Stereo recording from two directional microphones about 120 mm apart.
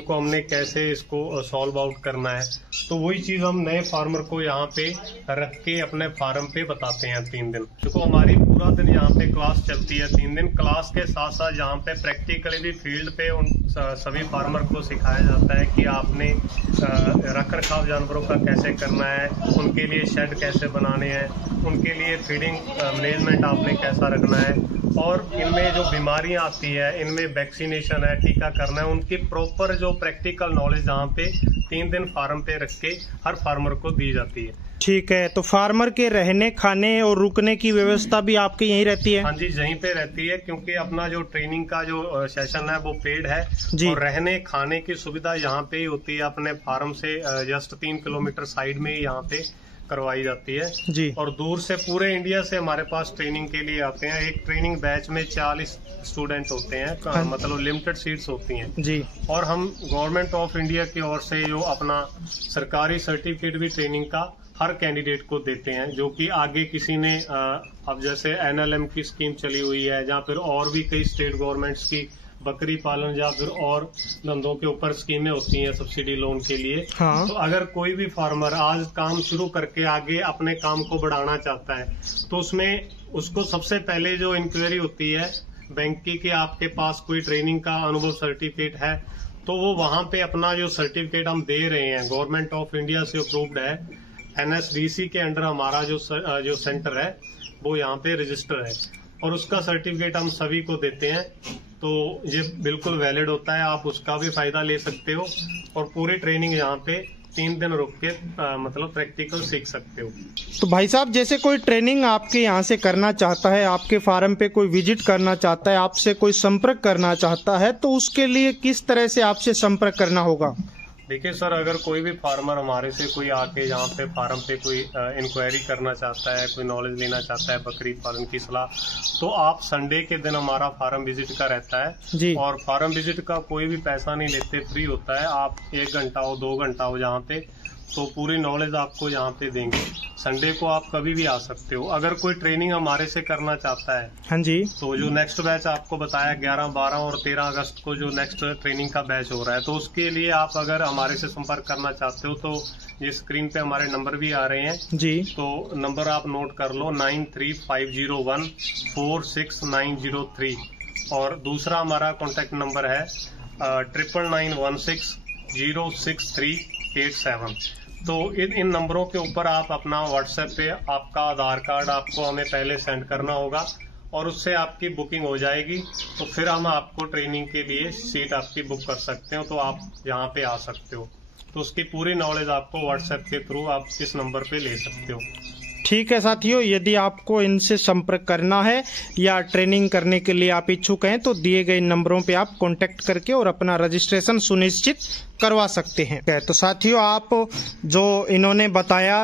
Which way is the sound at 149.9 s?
30° right (ahead or behind).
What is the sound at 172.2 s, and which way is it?
Speech, 35° right (ahead or behind).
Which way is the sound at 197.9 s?
15° left (ahead or behind).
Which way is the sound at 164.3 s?
30° right (ahead or behind).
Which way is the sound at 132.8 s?
30° right (ahead or behind).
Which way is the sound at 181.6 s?
25° right (ahead or behind).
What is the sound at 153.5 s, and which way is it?
Speech, 35° right (ahead or behind).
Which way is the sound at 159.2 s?
15° right (ahead or behind).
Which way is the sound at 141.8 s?
35° right (ahead or behind).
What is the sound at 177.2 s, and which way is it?
Speech, 25° right (ahead or behind).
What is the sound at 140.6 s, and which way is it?
Speech, 30° right (ahead or behind).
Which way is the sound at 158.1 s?
30° right (ahead or behind).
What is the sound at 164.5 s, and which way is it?
Speech, 15° right (ahead or behind).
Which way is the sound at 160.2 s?
30° right (ahead or behind).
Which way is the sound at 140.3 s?
50° right (ahead or behind).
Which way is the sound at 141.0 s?
50° right (ahead or behind).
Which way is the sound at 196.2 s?
25° left (ahead or behind).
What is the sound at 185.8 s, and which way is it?
Speech, 15° left (ahead or behind).